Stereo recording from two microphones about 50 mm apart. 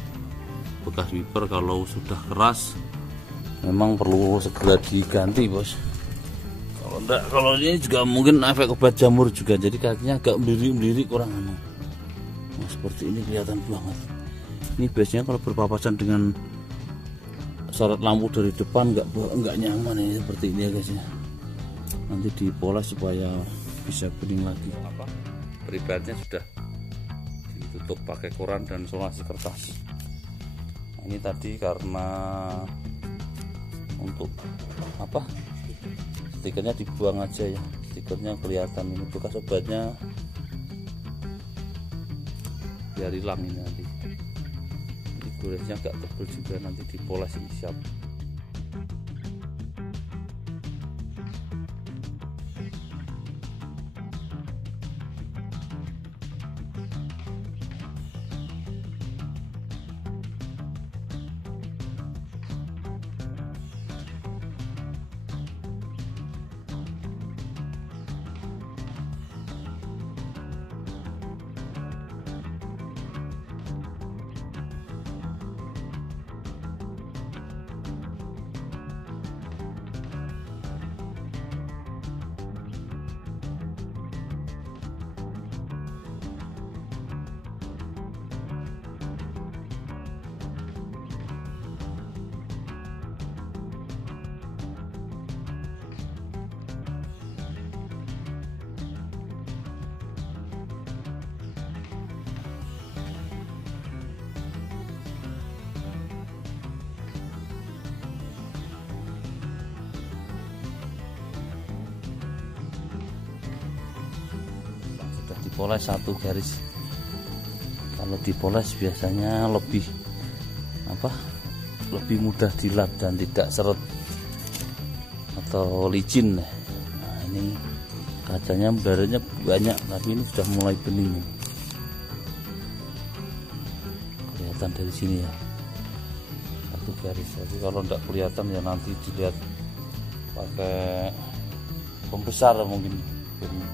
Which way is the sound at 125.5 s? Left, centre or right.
Centre.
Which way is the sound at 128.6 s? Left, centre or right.
Left.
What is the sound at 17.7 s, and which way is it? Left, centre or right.
Speech, centre.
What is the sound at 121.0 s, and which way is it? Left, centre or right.
Speech, centre.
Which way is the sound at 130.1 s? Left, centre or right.
Left.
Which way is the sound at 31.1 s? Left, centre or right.
Centre.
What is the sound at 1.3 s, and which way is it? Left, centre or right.
Speech, centre.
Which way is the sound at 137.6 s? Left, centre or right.
Centre.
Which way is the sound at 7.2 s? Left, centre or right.
Centre.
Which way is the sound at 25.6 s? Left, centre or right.
Centre.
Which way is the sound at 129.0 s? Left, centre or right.
Left.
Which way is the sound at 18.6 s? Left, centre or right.
Right.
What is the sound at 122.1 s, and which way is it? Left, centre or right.
Speech, left.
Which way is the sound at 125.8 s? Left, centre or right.
Centre.